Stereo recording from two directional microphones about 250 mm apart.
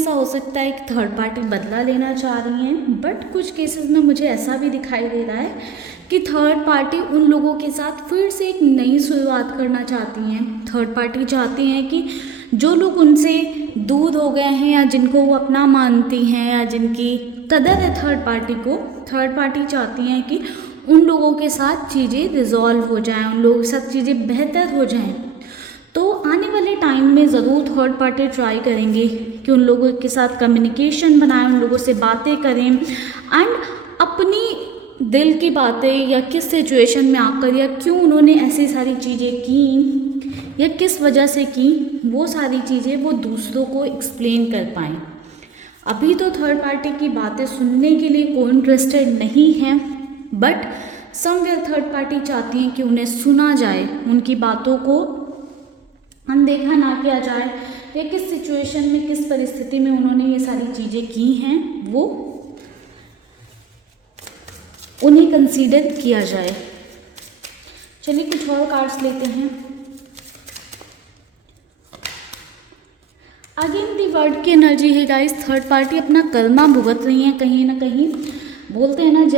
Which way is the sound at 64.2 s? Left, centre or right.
Right.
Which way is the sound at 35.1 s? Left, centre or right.
Right.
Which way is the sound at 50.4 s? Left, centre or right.
Right.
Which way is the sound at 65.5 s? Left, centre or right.
Right.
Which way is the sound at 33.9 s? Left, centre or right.
Right.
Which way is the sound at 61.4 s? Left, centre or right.
Right.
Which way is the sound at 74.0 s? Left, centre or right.
Right.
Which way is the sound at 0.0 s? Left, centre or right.
Right.